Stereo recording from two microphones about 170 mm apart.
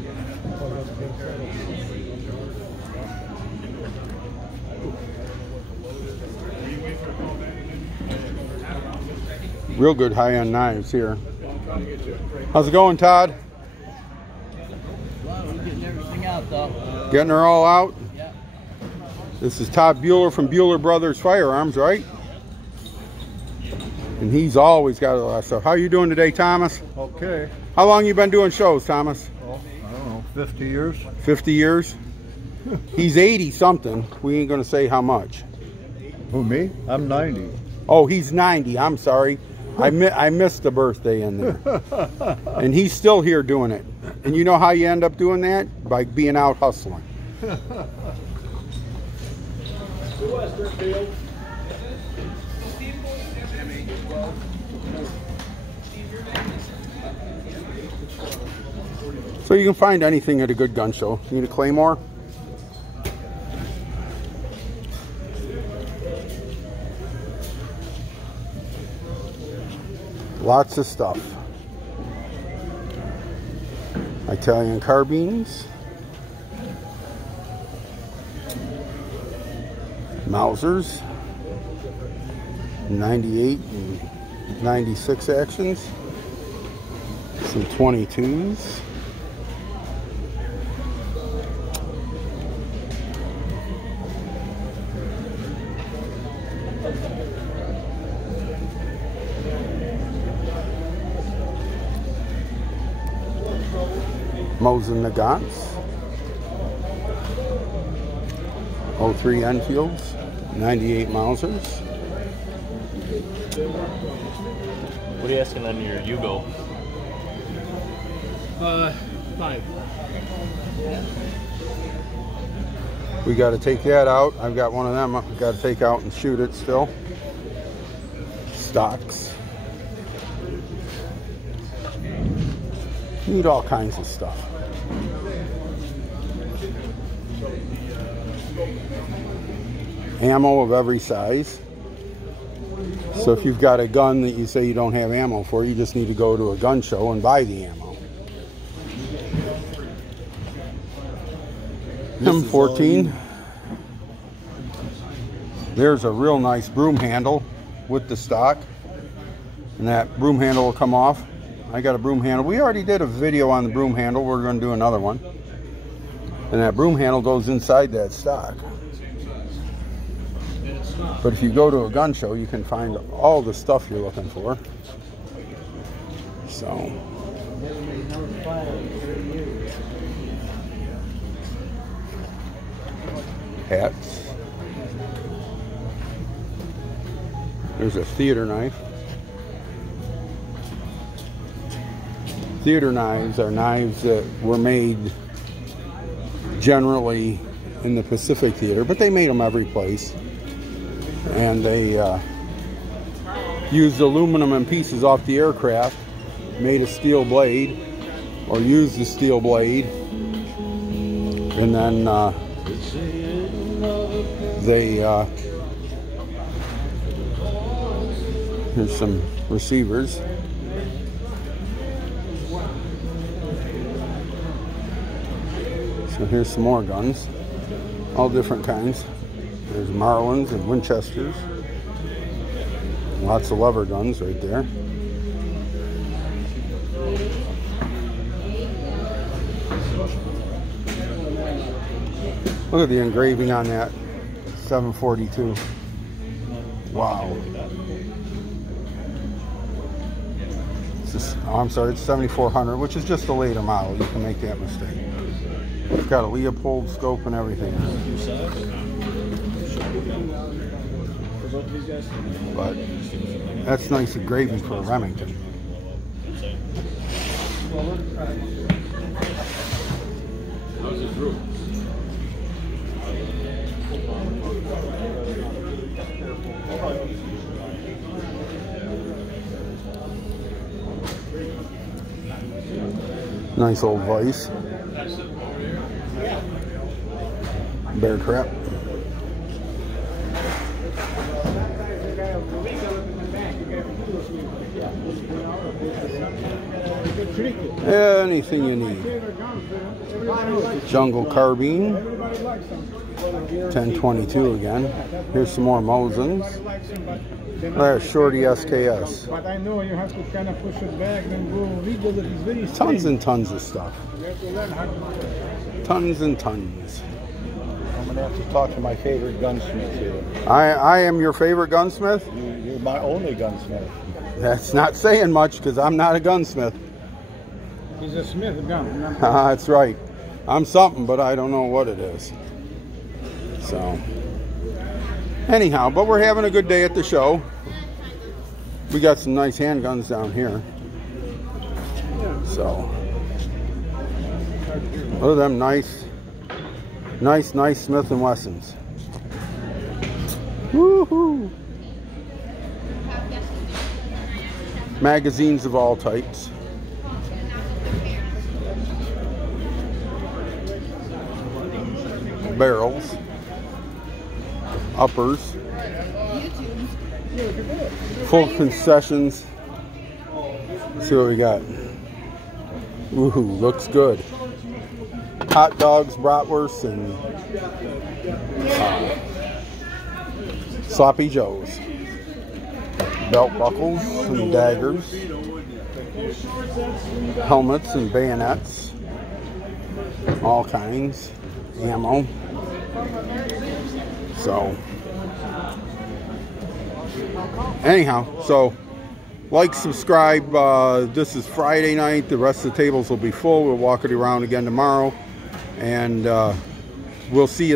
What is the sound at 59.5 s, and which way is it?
Speech, 35° right (ahead or behind).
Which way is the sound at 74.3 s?
15° right (ahead or behind).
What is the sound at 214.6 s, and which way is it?
Speech, 45° right (ahead or behind).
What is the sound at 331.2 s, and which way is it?
Speech, 40° right (ahead or behind).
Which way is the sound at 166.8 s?
25° right (ahead or behind).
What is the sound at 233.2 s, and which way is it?
Speech, 15° right (ahead or behind).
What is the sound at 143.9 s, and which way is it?
Speech, 35° right (ahead or behind).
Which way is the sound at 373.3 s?
15° right (ahead or behind).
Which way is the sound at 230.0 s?
20° right (ahead or behind).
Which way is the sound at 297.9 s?
30° right (ahead or behind).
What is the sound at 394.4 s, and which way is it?
Speech, 10° right (ahead or behind).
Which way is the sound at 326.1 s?
35° right (ahead or behind).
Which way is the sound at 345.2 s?
10° right (ahead or behind).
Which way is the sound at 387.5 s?
25° right (ahead or behind).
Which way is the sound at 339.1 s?
10° right (ahead or behind).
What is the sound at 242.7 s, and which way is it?
Speech, 15° right (ahead or behind).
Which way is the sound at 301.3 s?
20° right (ahead or behind).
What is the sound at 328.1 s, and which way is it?
Speech, 40° right (ahead or behind).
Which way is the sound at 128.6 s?
10° right (ahead or behind).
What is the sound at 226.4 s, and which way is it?
Speech, 20° right (ahead or behind).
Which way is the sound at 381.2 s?
40° right (ahead or behind).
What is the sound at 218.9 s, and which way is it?
Speech, 20° right (ahead or behind).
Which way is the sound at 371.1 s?
30° right (ahead or behind).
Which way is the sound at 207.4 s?
40° right (ahead or behind).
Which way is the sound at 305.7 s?
15° right (ahead or behind).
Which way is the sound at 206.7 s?
40° right (ahead or behind).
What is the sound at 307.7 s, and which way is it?
Speech, 10° right (ahead or behind).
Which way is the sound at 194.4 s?
20° right (ahead or behind).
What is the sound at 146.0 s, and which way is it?
A man's voice, 30° right (ahead or behind).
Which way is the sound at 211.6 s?
30° right (ahead or behind).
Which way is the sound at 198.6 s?
20° right (ahead or behind).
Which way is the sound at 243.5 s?
5° right (ahead or behind).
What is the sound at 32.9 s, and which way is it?
Speech, 10° right (ahead or behind).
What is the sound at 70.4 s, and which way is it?
A man's voice, 15° right (ahead or behind).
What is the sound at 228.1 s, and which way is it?
Speech, 25° right (ahead or behind).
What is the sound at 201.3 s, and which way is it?
Speech, 35° right (ahead or behind).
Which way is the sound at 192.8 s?
20° right (ahead or behind).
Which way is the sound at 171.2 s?
25° right (ahead or behind).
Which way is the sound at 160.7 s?
5° right (ahead or behind).